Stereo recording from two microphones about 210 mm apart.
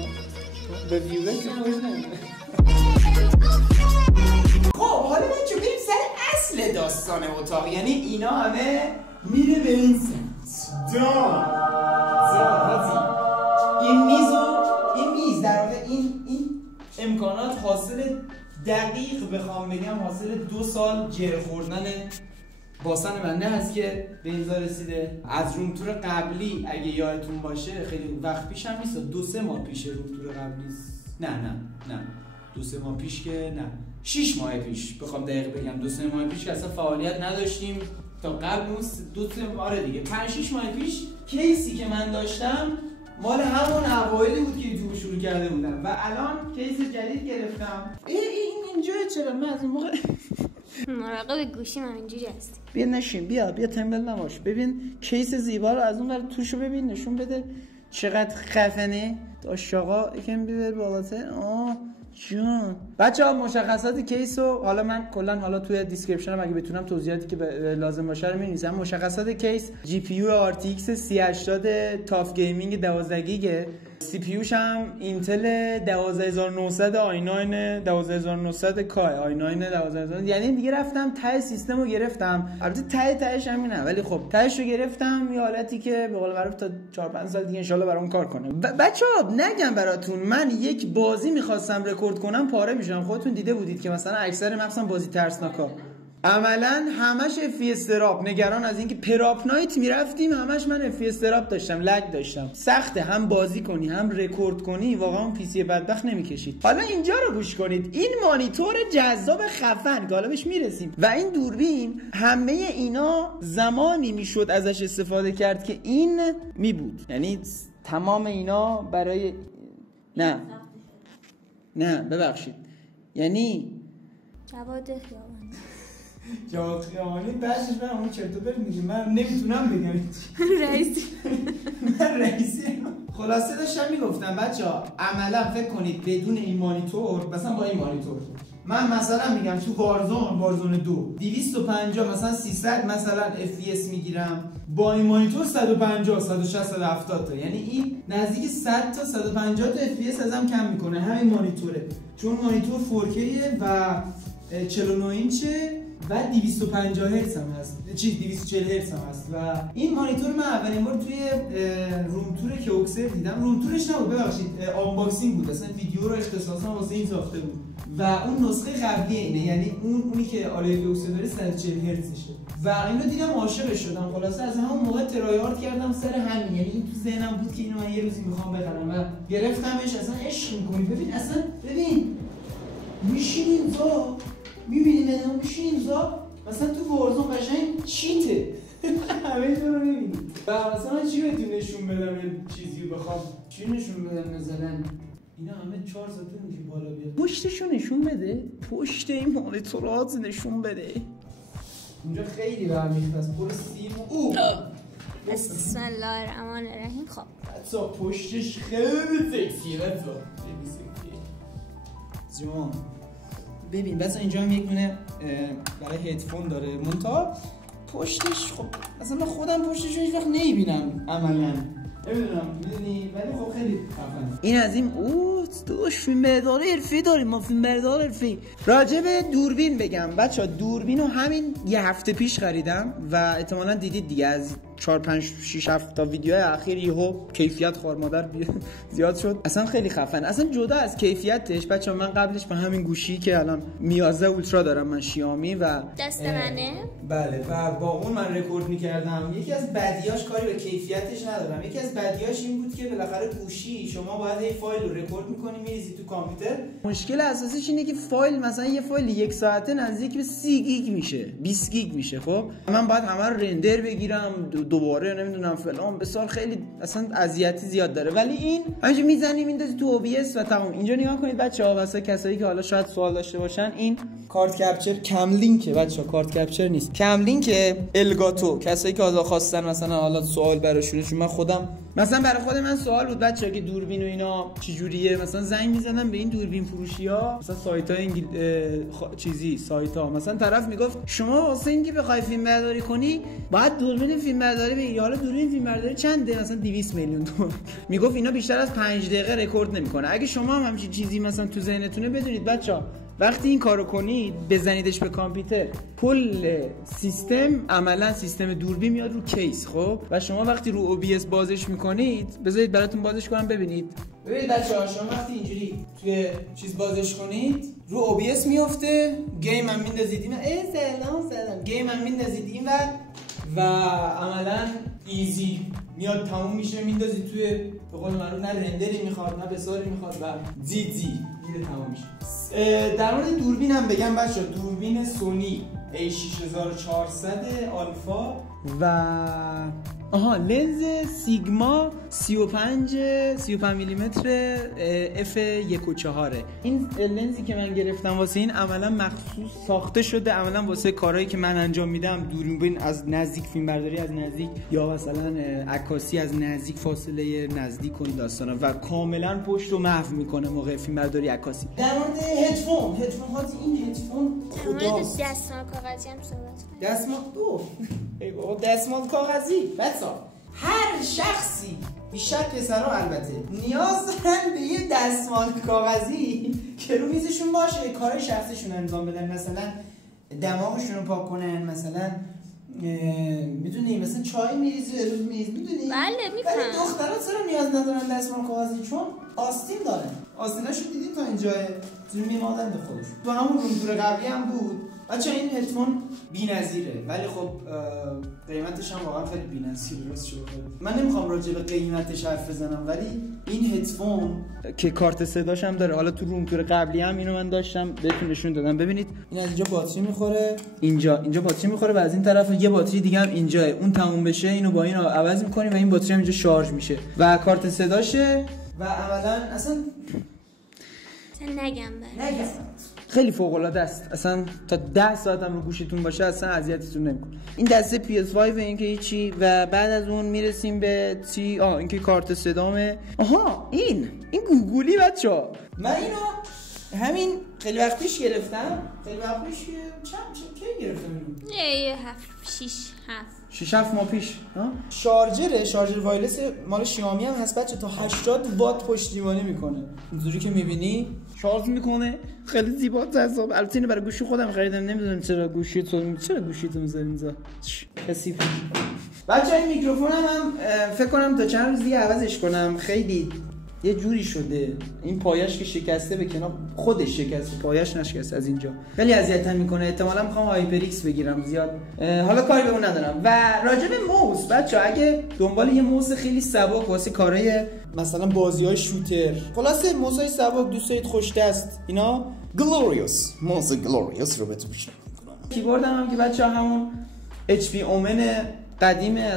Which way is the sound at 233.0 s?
45° left (ahead or behind).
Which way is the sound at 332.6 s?
25° right (ahead or behind).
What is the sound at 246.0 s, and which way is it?
A woman's voice, 10° right (ahead or behind).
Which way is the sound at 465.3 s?
40° left (ahead or behind).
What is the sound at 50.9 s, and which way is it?
A woman's voice, 5° right (ahead or behind).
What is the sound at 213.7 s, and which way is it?
Speech, 40° left (ahead or behind).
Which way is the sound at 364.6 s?
Centre (ahead or behind).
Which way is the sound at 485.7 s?
55° left (ahead or behind).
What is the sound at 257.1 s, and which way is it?
A woman's voice, 50° left (ahead or behind).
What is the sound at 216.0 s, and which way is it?
A woman's voice, 30° left (ahead or behind).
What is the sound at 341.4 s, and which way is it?
Music, 45° left (ahead or behind).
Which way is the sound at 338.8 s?
45° left (ahead or behind).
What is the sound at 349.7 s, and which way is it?
Speech, 40° left (ahead or behind).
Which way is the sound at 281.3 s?
30° right (ahead or behind).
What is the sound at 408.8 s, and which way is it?
A man's voice, 45° left (ahead or behind).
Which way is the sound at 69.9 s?
45° right (ahead or behind).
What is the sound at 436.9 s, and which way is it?
A woman's voice, centre (ahead or behind).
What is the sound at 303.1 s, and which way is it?
Speech, 40° left (ahead or behind).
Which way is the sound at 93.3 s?
45° right (ahead or behind).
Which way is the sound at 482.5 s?
20° right (ahead or behind).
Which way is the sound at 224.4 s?
45° left (ahead or behind).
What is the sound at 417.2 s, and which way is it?
A man's voice, 50° left (ahead or behind).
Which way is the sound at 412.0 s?
20° right (ahead or behind).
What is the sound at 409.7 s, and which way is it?
Speech, 25° right (ahead or behind).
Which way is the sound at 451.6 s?
50° left (ahead or behind).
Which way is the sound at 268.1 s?
35° left (ahead or behind).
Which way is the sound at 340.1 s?
45° left (ahead or behind).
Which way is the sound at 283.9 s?
35° left (ahead or behind).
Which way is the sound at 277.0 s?
Centre (ahead or behind).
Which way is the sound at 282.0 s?
50° left (ahead or behind).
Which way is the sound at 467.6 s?
55° left (ahead or behind).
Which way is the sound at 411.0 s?
45° left (ahead or behind).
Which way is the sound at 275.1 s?
30° right (ahead or behind).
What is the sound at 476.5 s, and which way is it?
Speech, 50° left (ahead or behind).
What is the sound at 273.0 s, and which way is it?
Speech, 35° left (ahead or behind).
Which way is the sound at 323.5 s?
30° right (ahead or behind).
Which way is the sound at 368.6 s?
30° right (ahead or behind).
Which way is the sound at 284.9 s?
45° left (ahead or behind).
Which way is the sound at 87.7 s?
45° right (ahead or behind).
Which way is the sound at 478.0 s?
25° right (ahead or behind).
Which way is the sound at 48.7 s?
15° right (ahead or behind).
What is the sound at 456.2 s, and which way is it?
A man's voice, 45° left (ahead or behind).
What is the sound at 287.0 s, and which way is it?
Music, 20° left (ahead or behind).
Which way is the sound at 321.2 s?
50° right (ahead or behind).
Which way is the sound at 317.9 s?
40° right (ahead or behind).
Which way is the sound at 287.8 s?
40° left (ahead or behind).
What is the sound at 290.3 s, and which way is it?
Speech, 50° left (ahead or behind).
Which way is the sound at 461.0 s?
70° left (ahead or behind).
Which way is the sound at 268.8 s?
50° left (ahead or behind).